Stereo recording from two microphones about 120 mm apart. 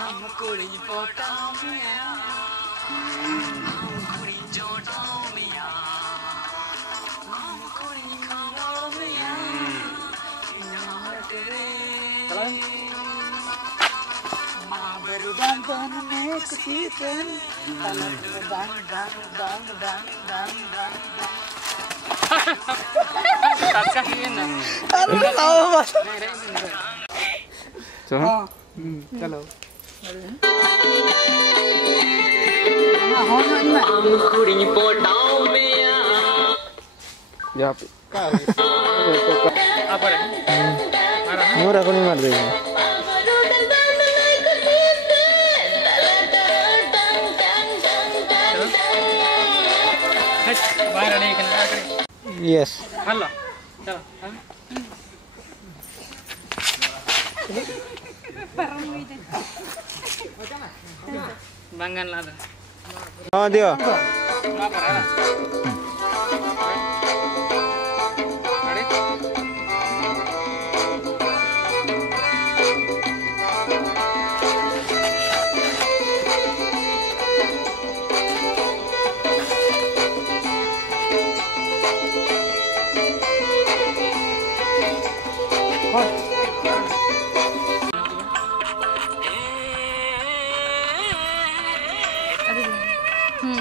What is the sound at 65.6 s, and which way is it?
Music, 30° left (ahead or behind).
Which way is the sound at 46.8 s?
35° left (ahead or behind).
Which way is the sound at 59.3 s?
20° right (ahead or behind).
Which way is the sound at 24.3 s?
30° left (ahead or behind).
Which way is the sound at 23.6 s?
Centre (ahead or behind).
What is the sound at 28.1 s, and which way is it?
Speech, 30° left (ahead or behind).